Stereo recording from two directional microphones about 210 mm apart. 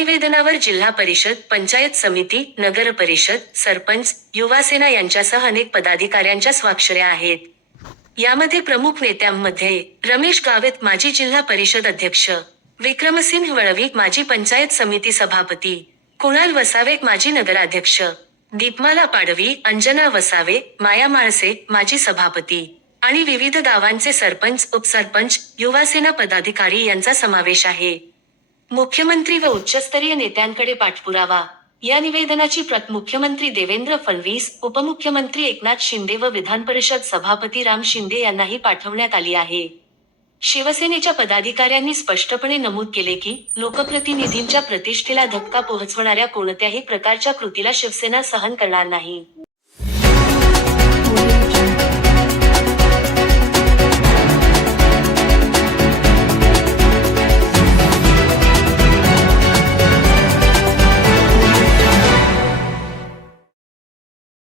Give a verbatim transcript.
निवेदनावर जिल्हा परिषद, पंचायत समिती, नगर परिषद, सरपंच, युवासेना यांच्यासह अनेक पदाधिकाऱ्यांच्या स्वाक्षऱ्या आहेत. यामध्ये प्रमुख नेत्यांमध्ये रमेश गावित माजी जिल्हा परिषद अध्यक्ष, विक्रमसिंह वळवी माजी पंचायत समिती सभापती, कुणाल वसावे माजी नगराध्यक्ष, दीपमाला पाडवी, अंजना वसावे, माया माळसे माजी सभापती आणि विविध गावांचे सरपंच, उपसरपंच, युवासेना पदाधिकारी यांचा समावेश आहे. मुख्यमंत्री व उच्चस्तरीय नेत्यांकडे पाठपुरावा. या निवेदनाची प्रत मुख्यमंत्री देवेंद्र फडणवीस, उपमुख्यमंत्री एकनाथ शिंदे व विधानपरिषद सभापती राम शिंदे यांनाही पाठवण्यात आली आहे. शिवसेनेच्या पदाधिकाऱ्यांनी स्पष्टपणे नमूद केले की लोकप्रतिनिधींच्या प्रतिष्ठेला धक्का पोहोचवणाऱ्या कोणत्याही प्रकारच्या कृतीला शिवसेना सहन करणार नाही.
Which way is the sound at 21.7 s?
50° right (ahead or behind).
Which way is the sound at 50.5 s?
Centre (ahead or behind).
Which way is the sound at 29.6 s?
30° right (ahead or behind).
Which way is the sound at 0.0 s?
50° right (ahead or behind).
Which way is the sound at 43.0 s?
30° right (ahead or behind).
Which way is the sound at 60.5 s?
Centre (ahead or behind).